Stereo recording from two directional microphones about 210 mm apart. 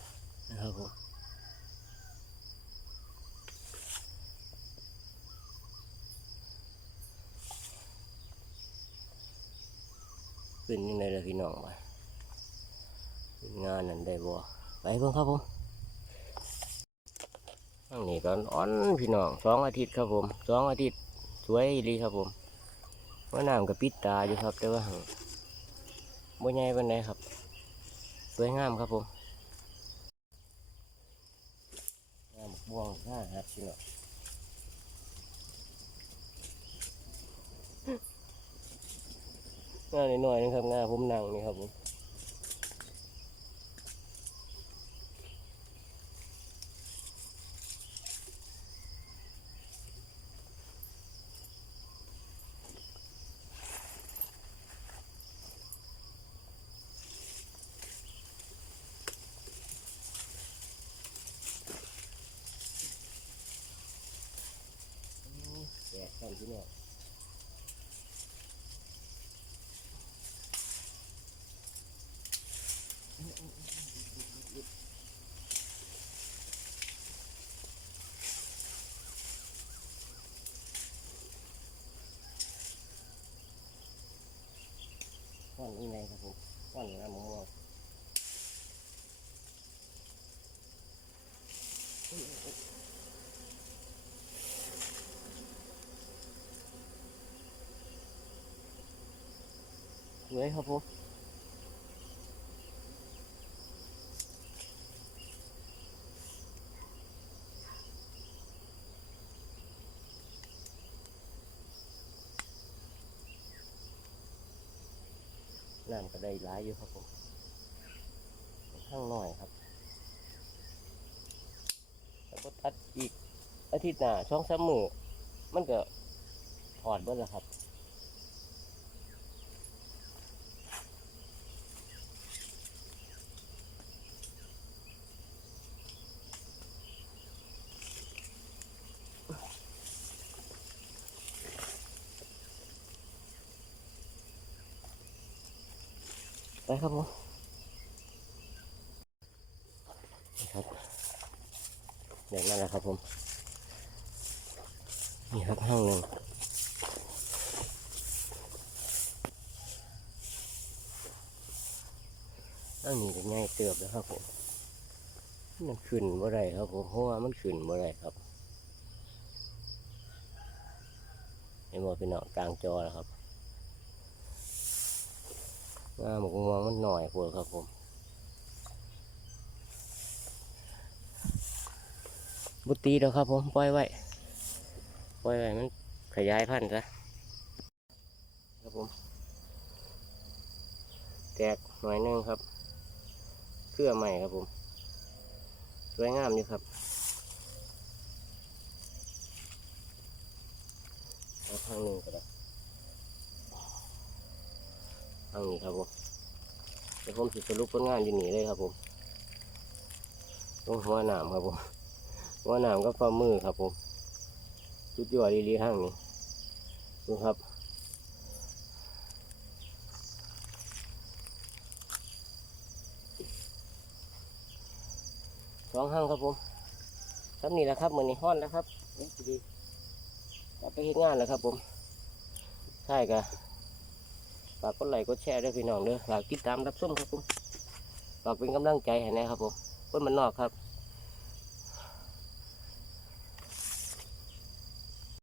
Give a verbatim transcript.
นะครับผมเป็นยังไงล่ะพี่น้องวะงานนั่นได้บ่ไปเพิ่งครับผมอันนี้ก็อ่อนพี่น้องสองอาทิตย์ครับผมสองอาทิตย์สวยดีครับผมว่าน้ำกับปิดตาอยู่ครับแต่ว่าบ่ใหญ่ปานใดครับสวยงามครับผมน้ำม่วงน่าฮักพี่น้องง่ายหน่อยนะครับง่ายผมนั่งนี่ครับผมแดดกันที่เนี่ยก้อนนี้ไงครับผมก้อนน้ำมะม่วงสวยครับผมน้ำก็ได้หลายอยู่ครับผมข้างหน่อยครับแล้วก็ตัดอีกอาทิตย์หน้าช่องสามมือมันก็ถอดเบิ้ลแล้วครับไปครับผมครับแบบนั้นแหละครับผมนี่ครับห้างหนึ่งตั้งนี้จะง่ายเติบแล้วครับผมมันขึ้นบ่ได้ครับผมเพราะว่ามันขึ้นบ่ได้ครับเห็นว่าเป็นเนาะกลางจอแล้วครับว่าหมกม่วงมันหน่อยพอครับผมบุตรีแล้วครับผมปล่อยไว้ปล่อยไว้มันขยายพันธุ์ซะครับผมแตกหน่อยนึงครับเครือใหม่ครับผมสวยงามอยู่ครับเอาข้างหนึ่งก็ได้ทางนี้ครับผมเดี๋ยวผมจะสรุปผลงานอยู่นี่เลยครับผมตรงหัวหนามครับผมหัวหนามก็ฝ่ามือครับผมชุดยอดดีๆทางนี้ดูครับสองห้างครับผมครับนี่แหละครับเหมือนในห้อนแล้วครับดีไปเฮ็ดงานแล้วครับผมใช่ครับฝากกดไลค์กดแชร์ด้วยพี่น้องเด้อฝากติดตามรับชมครับผมฝากเป็นกำลังใจให้นะครับผมคนมันนอกครับ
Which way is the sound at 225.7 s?
Centre (ahead or behind).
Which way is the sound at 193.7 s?
10° right (ahead or behind).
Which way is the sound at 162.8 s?
20° right (ahead or behind).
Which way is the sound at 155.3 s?
30° right (ahead or behind).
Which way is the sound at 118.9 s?
10° right (ahead or behind).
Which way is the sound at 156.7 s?
20° right (ahead or behind).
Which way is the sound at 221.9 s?
25° left (ahead or behind).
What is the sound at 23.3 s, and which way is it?
Speech, 10° right (ahead or behind).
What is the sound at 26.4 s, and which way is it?
Speech, 5° right (ahead or behind).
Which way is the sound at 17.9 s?
5° right (ahead or behind).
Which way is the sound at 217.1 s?
10° right (ahead or behind).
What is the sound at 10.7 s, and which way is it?
Speech, 10° right (ahead or behind).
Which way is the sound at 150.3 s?
25° right (ahead or behind).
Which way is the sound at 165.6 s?
10° right (ahead or behind).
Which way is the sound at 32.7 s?
10° right (ahead or behind).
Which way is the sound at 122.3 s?
5° right (ahead or behind).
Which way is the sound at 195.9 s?
5° right (ahead or behind).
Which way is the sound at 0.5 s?
10° right (ahead or behind).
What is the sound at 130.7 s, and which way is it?
Cricket, 10° left (ahead or behind).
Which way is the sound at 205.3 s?
5° right (ahead or behind).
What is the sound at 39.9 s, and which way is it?
Speech, 10° right (ahead or behind).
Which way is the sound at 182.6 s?
5° left (ahead or behind).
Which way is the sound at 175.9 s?
20° right (ahead or behind).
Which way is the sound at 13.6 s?
15° right (ahead or behind).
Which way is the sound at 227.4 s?
5° right (ahead or behind).